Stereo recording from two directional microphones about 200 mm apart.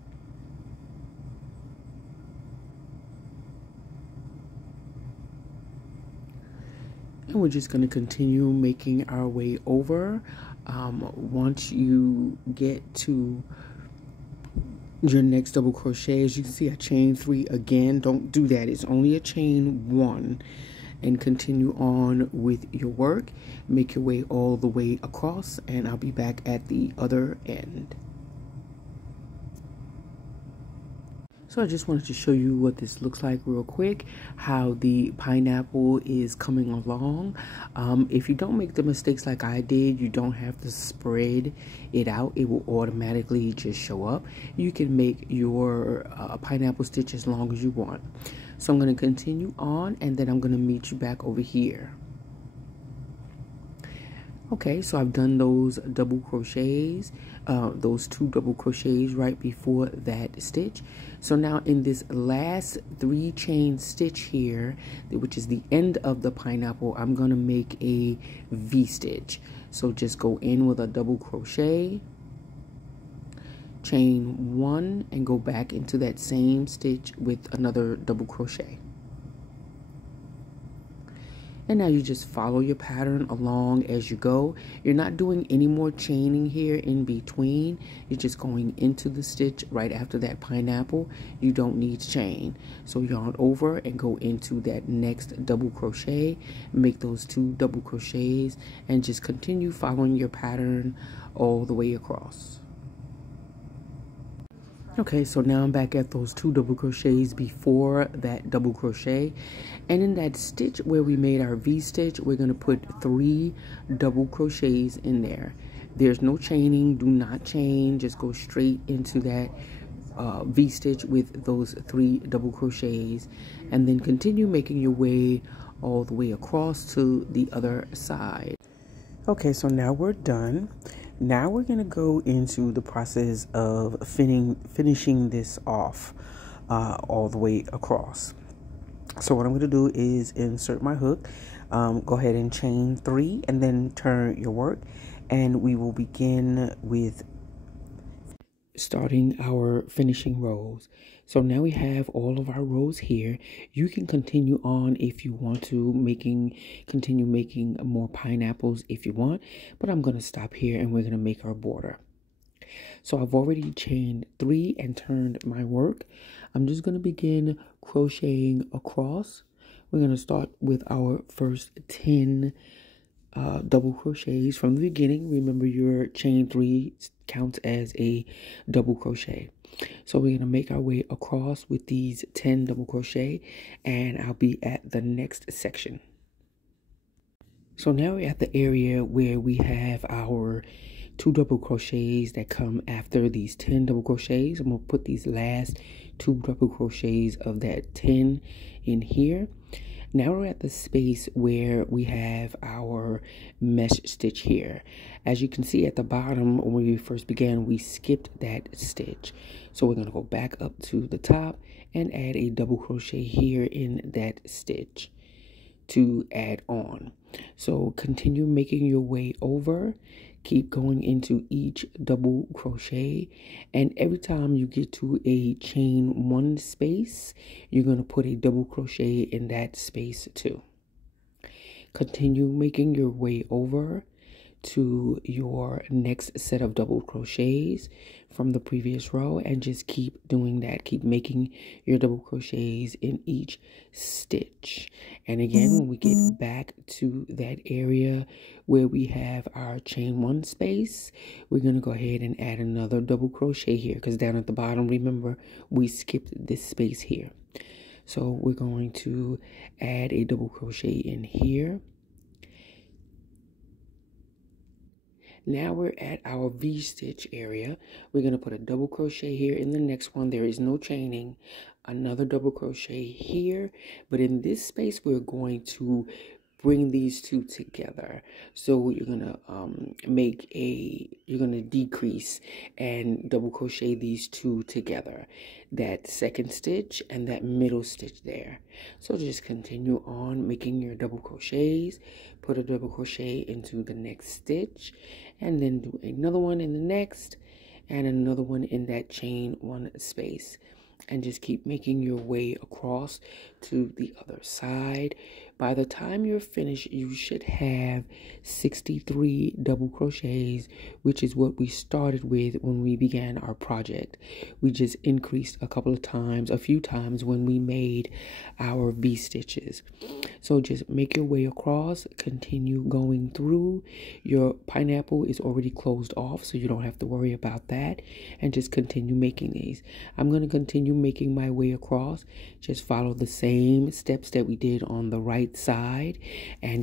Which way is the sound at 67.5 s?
15° left (ahead or behind).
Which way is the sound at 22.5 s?
15° left (ahead or behind).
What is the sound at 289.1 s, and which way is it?
Speech, 30° left (ahead or behind).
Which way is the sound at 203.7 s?
30° left (ahead or behind).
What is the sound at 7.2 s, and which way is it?
Speech, 15° left (ahead or behind).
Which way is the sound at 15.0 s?
25° left (ahead or behind).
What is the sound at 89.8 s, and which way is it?
Speech, 20° left (ahead or behind).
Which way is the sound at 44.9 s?
15° left (ahead or behind).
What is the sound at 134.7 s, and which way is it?
Speech, 10° left (ahead or behind).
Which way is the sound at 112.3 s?
15° left (ahead or behind).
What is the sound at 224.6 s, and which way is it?
Speech, 25° left (ahead or behind).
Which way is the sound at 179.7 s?
35° left (ahead or behind).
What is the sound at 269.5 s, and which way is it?
Speech, 30° left (ahead or behind).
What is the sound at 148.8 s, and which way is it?
Speech, 35° left (ahead or behind).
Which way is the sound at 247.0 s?
25° left (ahead or behind).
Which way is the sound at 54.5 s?
15° left (ahead or behind).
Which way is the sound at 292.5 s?
30° left (ahead or behind).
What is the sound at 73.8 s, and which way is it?
Speech, 15° left (ahead or behind).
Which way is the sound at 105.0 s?
15° left (ahead or behind).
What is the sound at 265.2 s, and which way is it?
Speech, 35° left (ahead or behind).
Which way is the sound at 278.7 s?
25° left (ahead or behind).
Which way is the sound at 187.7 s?
35° left (ahead or behind).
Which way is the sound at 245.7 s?
25° left (ahead or behind).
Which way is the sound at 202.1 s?
35° left (ahead or behind).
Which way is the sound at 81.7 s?
15° left (ahead or behind).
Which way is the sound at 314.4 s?
25° left (ahead or behind).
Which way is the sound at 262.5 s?
30° left (ahead or behind).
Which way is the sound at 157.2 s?
35° left (ahead or behind).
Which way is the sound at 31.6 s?
15° left (ahead or behind).